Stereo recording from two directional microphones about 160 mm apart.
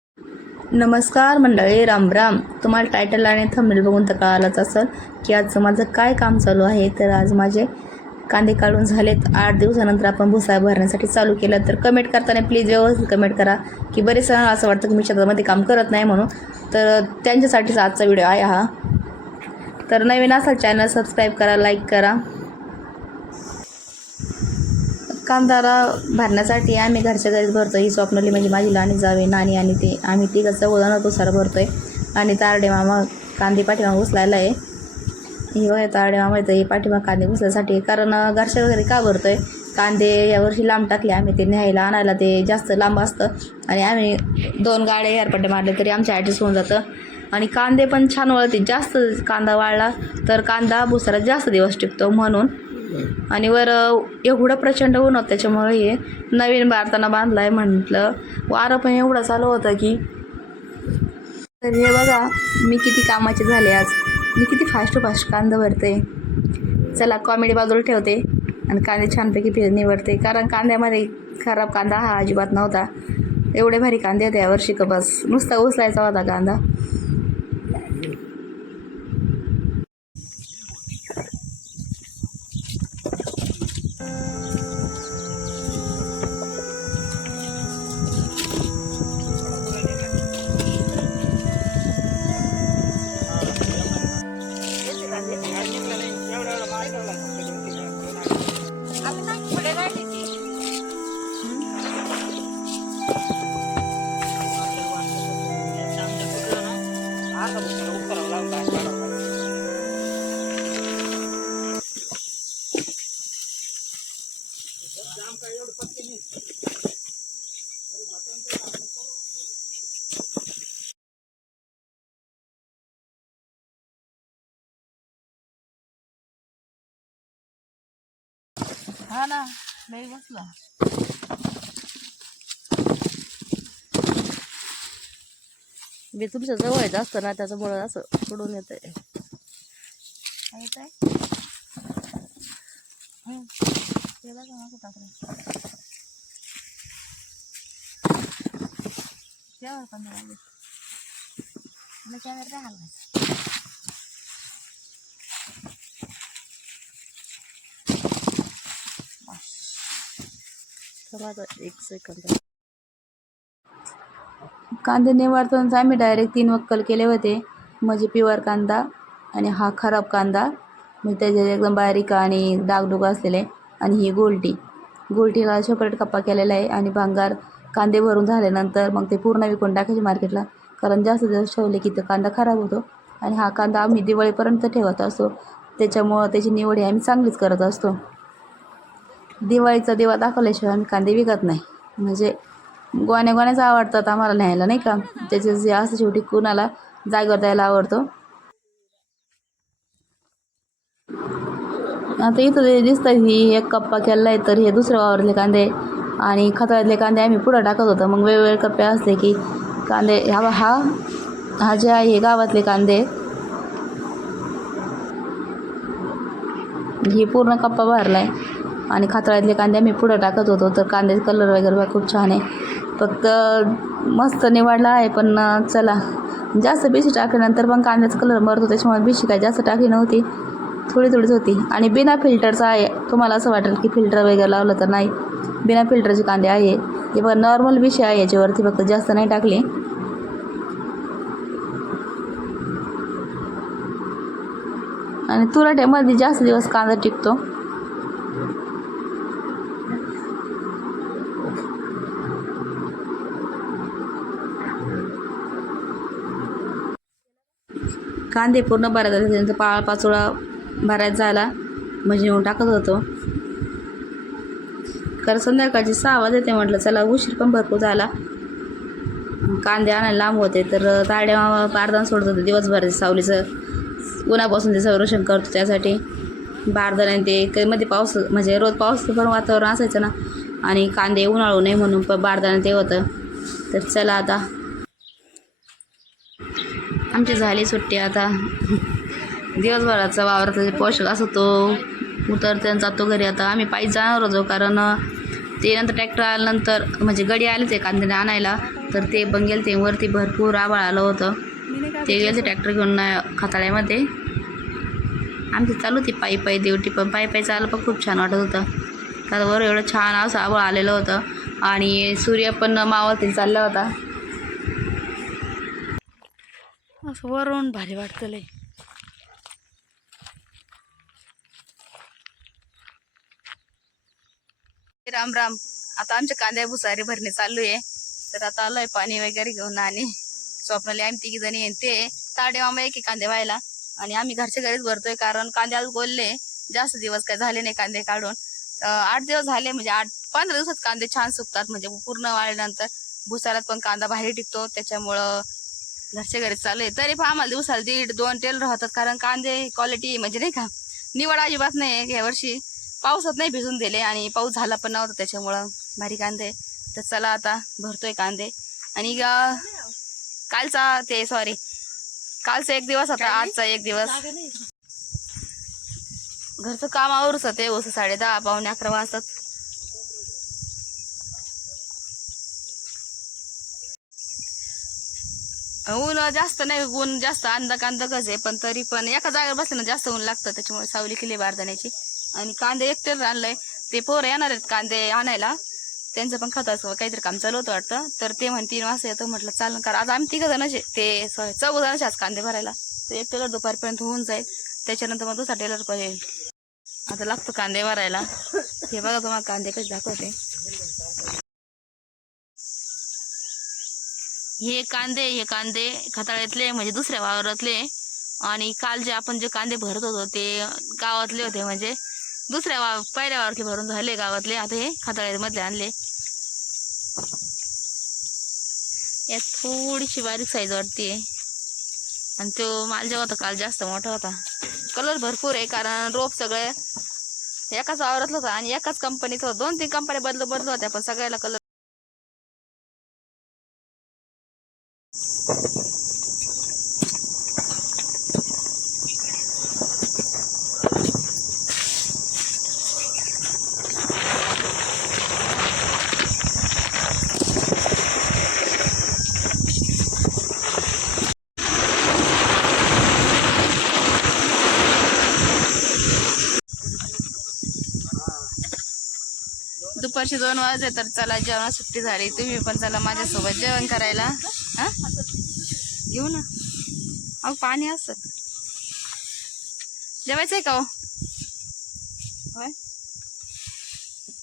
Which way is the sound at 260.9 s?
5° left (ahead or behind).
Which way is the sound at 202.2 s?
Centre (ahead or behind).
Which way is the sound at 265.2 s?
15° left (ahead or behind).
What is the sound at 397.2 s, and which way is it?
Speech, 5° left (ahead or behind).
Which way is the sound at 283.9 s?
10° left (ahead or behind).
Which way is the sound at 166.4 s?
5° right (ahead or behind).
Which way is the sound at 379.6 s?
15° left (ahead or behind).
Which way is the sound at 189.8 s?
Centre (ahead or behind).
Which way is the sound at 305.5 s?
5° left (ahead or behind).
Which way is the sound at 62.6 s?
20° left (ahead or behind).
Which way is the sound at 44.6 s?
40° left (ahead or behind).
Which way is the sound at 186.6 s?
5° right (ahead or behind).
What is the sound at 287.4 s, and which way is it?
Speech, 10° left (ahead or behind).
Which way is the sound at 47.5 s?
10° left (ahead or behind).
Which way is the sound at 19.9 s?
10° left (ahead or behind).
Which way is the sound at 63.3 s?
Centre (ahead or behind).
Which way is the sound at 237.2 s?
Centre (ahead or behind).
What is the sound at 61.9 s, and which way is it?
Speech, centre (ahead or behind).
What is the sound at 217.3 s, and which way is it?
A woman's voice, centre (ahead or behind).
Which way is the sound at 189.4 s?
Centre (ahead or behind).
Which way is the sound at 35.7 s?
15° left (ahead or behind).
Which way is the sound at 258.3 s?
5° left (ahead or behind).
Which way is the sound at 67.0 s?
25° left (ahead or behind).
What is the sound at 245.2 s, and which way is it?
A woman's voice, centre (ahead or behind).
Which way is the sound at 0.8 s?
10° left (ahead or behind).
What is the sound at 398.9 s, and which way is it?
Cricket, 20° left (ahead or behind).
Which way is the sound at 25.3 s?
15° left (ahead or behind).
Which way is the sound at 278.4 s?
5° left (ahead or behind).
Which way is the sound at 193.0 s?
5° right (ahead or behind).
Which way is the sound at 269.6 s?
10° left (ahead or behind).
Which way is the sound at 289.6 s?
10° left (ahead or behind).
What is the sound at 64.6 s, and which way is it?
A woman's voice, 20° left (ahead or behind).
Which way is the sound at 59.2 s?
35° left (ahead or behind).